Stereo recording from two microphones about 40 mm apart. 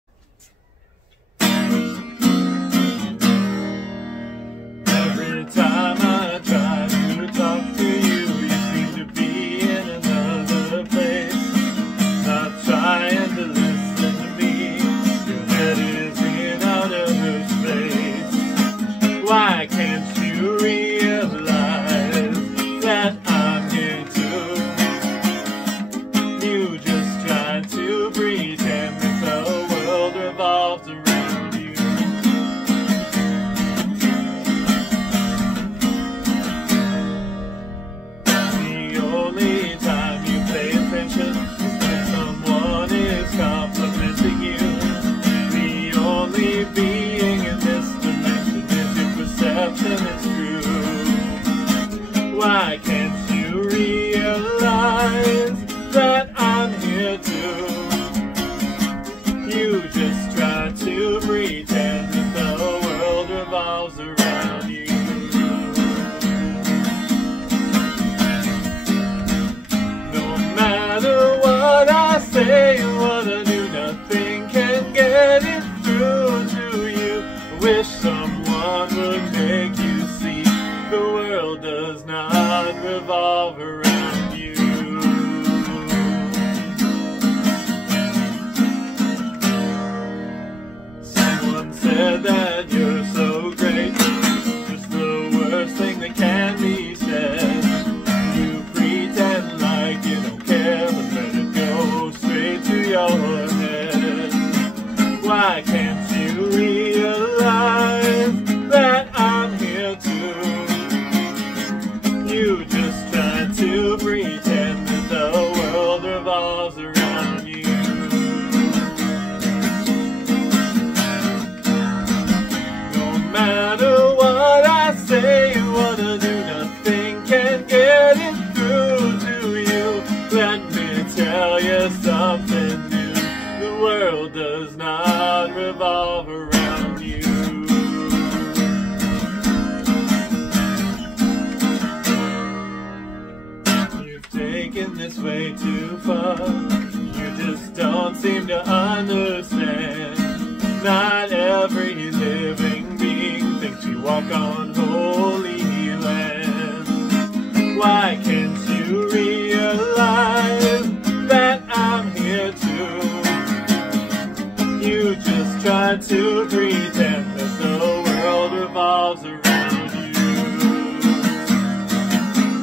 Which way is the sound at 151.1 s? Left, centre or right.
Left.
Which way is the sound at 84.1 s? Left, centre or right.
Centre.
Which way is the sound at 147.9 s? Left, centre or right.
Left.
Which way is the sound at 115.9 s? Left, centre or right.
Left.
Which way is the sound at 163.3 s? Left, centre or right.
Centre.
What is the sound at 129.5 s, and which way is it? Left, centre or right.
Music, centre.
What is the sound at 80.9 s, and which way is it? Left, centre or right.
Music, left.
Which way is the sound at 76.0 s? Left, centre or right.
Left.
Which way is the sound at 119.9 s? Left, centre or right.
Centre.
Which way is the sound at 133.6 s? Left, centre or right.
Left.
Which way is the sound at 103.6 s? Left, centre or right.
Centre.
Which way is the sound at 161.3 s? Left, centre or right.
Left.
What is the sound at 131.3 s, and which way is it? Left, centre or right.
Music, left.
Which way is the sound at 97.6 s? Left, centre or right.
Centre.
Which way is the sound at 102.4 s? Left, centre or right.
Left.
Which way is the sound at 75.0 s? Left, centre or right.
Left.